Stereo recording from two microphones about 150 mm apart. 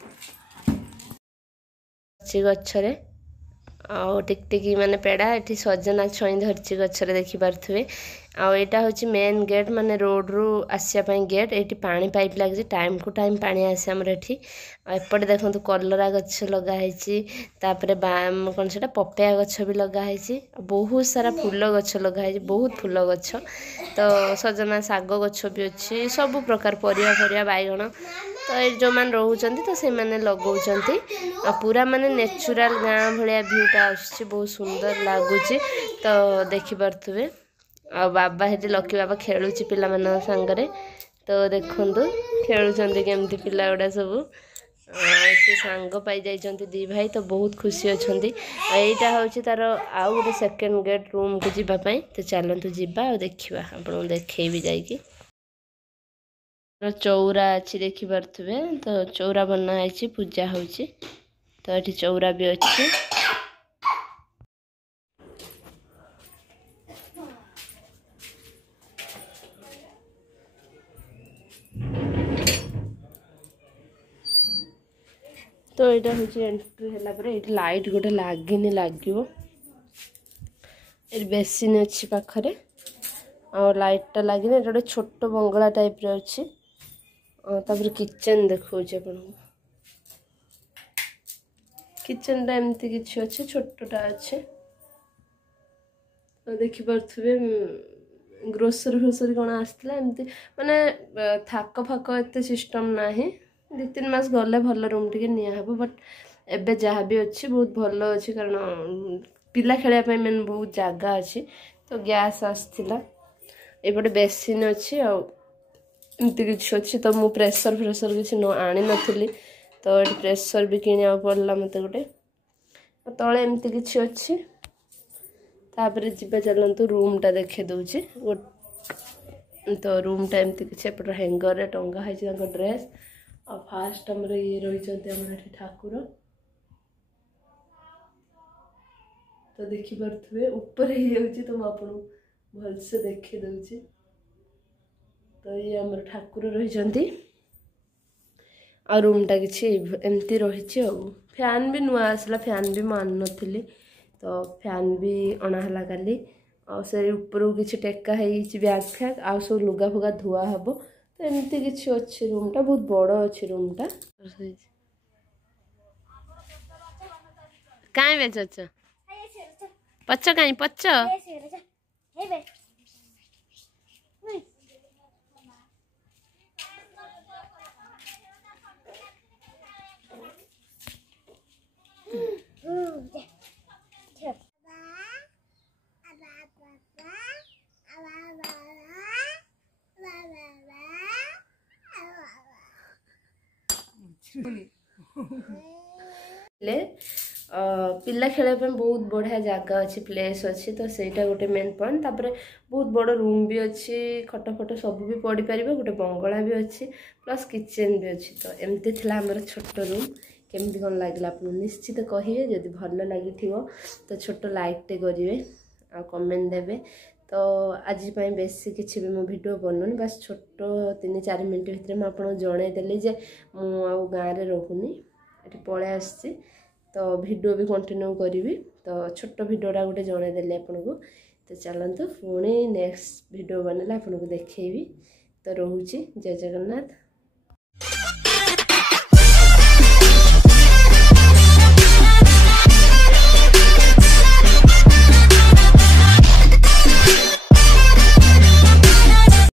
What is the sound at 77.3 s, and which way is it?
Speech, 20° right (ahead or behind).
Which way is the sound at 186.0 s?
5° right (ahead or behind).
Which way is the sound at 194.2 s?
Centre (ahead or behind).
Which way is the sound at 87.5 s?
25° right (ahead or behind).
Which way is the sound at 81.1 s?
Centre (ahead or behind).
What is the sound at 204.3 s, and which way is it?
Speech, 5° left (ahead or behind).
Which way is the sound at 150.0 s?
15° right (ahead or behind).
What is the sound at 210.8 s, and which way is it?
Speech, 10° right (ahead or behind).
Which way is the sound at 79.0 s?
40° right (ahead or behind).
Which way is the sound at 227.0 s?
10° right (ahead or behind).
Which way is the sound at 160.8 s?
5° left (ahead or behind).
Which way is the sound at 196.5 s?
Centre (ahead or behind).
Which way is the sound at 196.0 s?
25° right (ahead or behind).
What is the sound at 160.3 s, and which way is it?
Speech, 20° right (ahead or behind).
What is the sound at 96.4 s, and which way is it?
A woman's voice, 5° left (ahead or behind).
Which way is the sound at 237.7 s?
Centre (ahead or behind).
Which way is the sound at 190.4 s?
5° right (ahead or behind).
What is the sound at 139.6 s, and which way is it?
A woman's voice, 10° left (ahead or behind).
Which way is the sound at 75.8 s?
5° left (ahead or behind).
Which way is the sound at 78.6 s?
30° right (ahead or behind).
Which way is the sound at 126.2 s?
30° left (ahead or behind).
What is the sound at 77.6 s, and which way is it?
A woman's voice, 5° right (ahead or behind).